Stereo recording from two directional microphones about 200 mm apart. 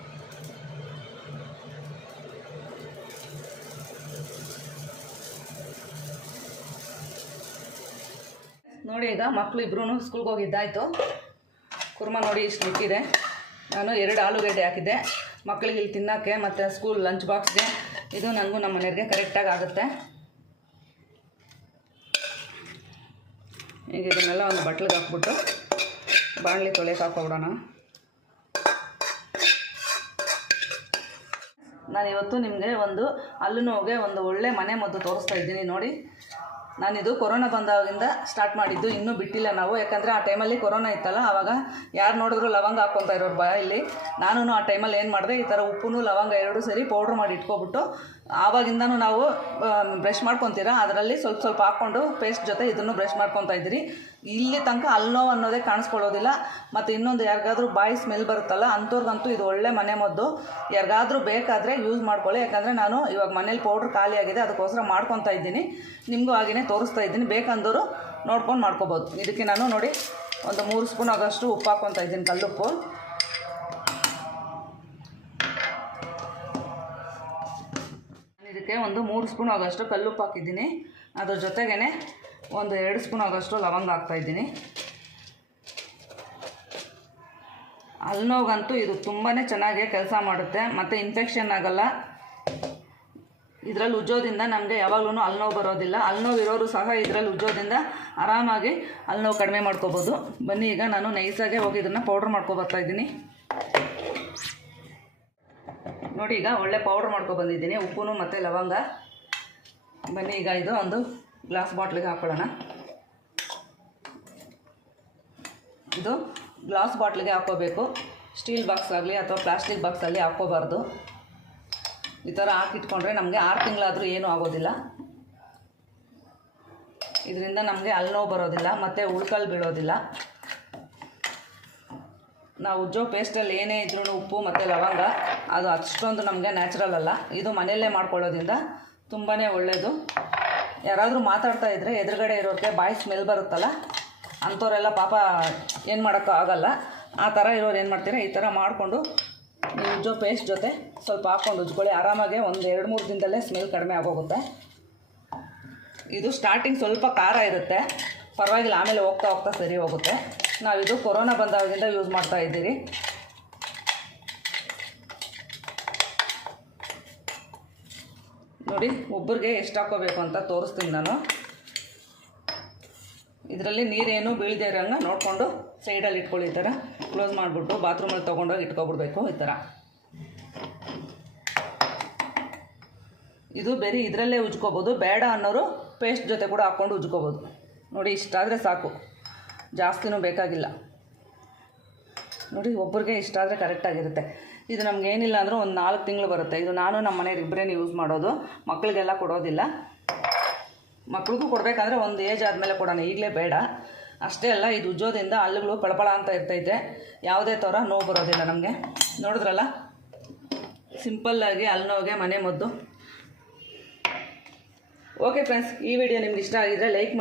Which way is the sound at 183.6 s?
15° right (ahead or behind).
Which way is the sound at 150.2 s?
20° right (ahead or behind).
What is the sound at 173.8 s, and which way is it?
Speech, 25° right (ahead or behind).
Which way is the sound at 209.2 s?
30° right (ahead or behind).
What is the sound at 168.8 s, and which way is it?
Speech, 25° right (ahead or behind).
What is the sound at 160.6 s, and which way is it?
Speech, 25° right (ahead or behind).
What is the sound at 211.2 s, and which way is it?
Speech, 30° right (ahead or behind).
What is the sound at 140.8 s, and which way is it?
Speech, 15° right (ahead or behind).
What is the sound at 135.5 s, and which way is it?
Speech, 20° right (ahead or behind).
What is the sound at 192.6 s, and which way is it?
Speech, 20° right (ahead or behind).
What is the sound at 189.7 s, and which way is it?
Speech, 15° right (ahead or behind).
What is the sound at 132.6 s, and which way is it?
Speech, 25° right (ahead or behind).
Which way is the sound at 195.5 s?
20° right (ahead or behind).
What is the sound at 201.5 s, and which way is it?
Speech, 20° right (ahead or behind).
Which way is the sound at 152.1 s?
25° right (ahead or behind).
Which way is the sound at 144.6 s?
20° right (ahead or behind).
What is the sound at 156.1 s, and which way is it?
Speech, 35° right (ahead or behind).